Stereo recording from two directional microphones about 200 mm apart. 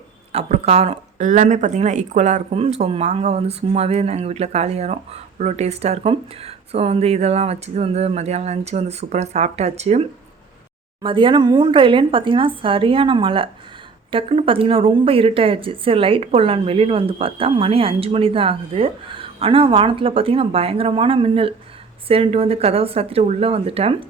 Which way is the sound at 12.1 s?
25° right (ahead or behind).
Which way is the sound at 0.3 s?
30° right (ahead or behind).